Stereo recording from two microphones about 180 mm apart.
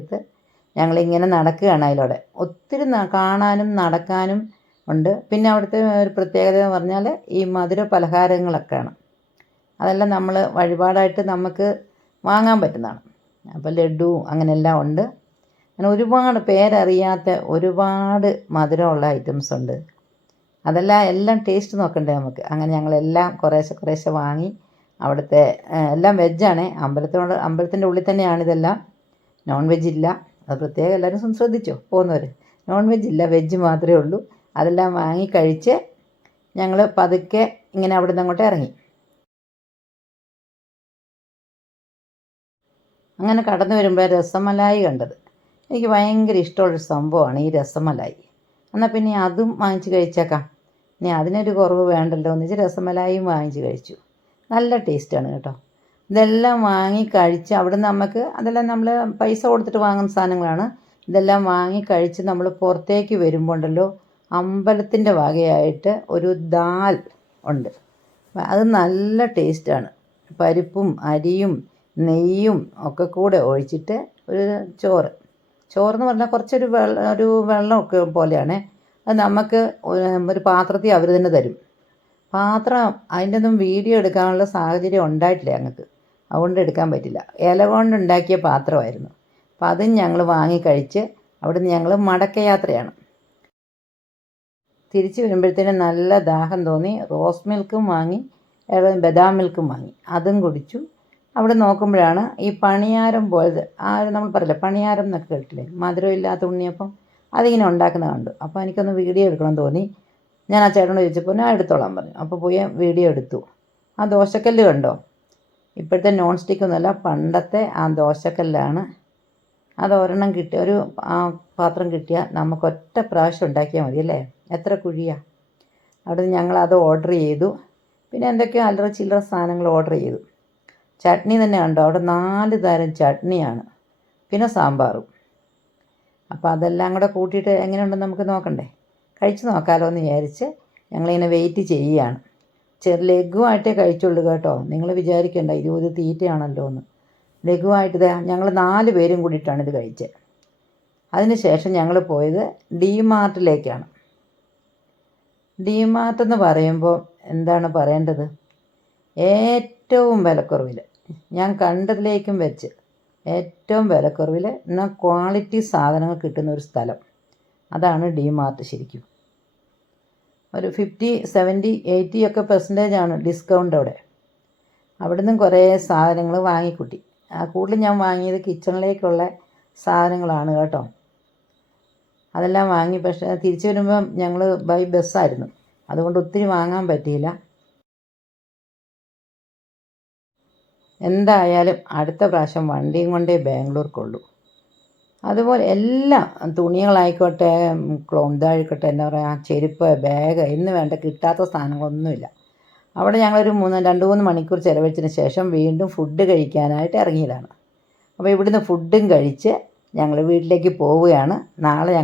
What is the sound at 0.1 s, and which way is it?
Speech, 20° left (ahead or behind).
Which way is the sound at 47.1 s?
20° left (ahead or behind).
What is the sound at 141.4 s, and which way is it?
A woman's voice, 20° left (ahead or behind).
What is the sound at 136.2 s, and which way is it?
Speech, 20° left (ahead or behind).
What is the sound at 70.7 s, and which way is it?
Speech, 15° left (ahead or behind).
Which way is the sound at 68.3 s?
15° left (ahead or behind).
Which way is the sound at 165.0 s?
20° left (ahead or behind).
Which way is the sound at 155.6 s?
20° left (ahead or behind).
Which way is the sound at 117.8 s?
20° left (ahead or behind).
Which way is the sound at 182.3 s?
20° left (ahead or behind).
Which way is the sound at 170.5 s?
20° left (ahead or behind).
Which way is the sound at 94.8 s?
20° left (ahead or behind).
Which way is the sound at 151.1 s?
20° left (ahead or behind).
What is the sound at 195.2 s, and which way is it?
Speech, 20° left (ahead or behind).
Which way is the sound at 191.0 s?
20° left (ahead or behind).